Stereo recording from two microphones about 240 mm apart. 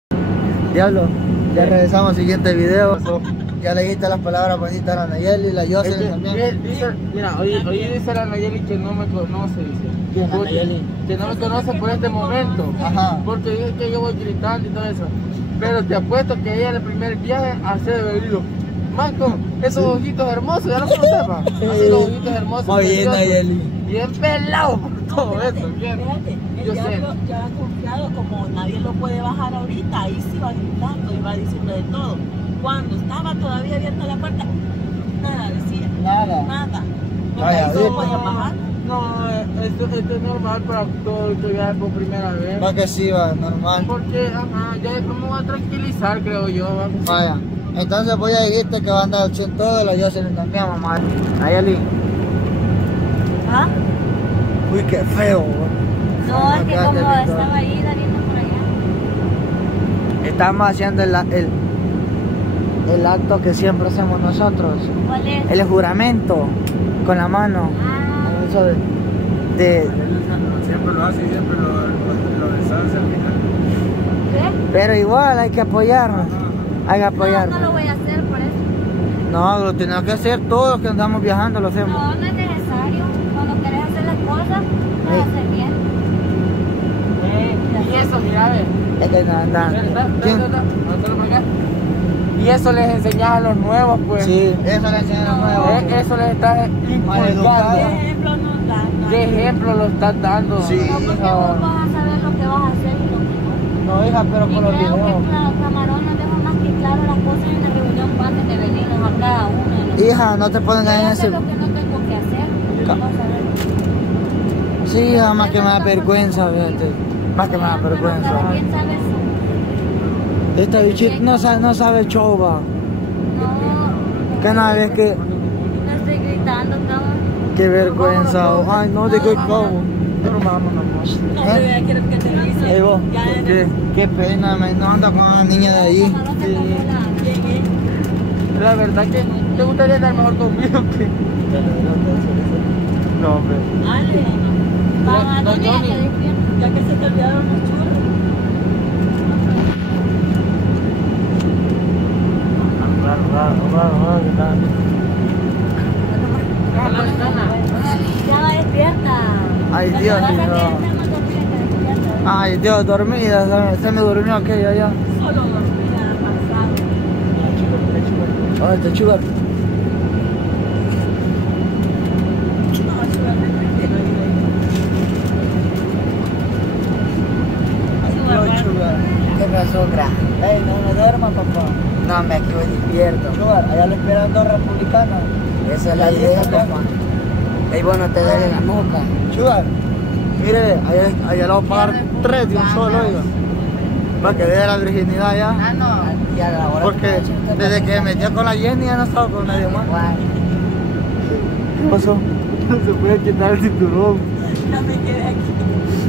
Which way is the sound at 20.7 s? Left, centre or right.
Left.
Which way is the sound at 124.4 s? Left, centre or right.
Centre.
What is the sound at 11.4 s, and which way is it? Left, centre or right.
Speech, centre.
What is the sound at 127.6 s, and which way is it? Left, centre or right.
Speech, centre.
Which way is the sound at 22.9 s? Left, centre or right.
Left.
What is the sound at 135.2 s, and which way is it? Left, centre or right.
Speech, left.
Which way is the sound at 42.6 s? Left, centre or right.
Left.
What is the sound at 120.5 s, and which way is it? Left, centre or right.
Speech, left.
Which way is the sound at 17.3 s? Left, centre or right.
Centre.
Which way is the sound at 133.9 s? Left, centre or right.
Centre.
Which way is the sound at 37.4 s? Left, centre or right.
Left.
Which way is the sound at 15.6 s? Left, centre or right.
Centre.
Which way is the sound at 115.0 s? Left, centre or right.
Centre.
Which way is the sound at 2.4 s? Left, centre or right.
Centre.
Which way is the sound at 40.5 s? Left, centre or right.
Centre.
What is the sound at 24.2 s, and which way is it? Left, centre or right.
Speech, centre.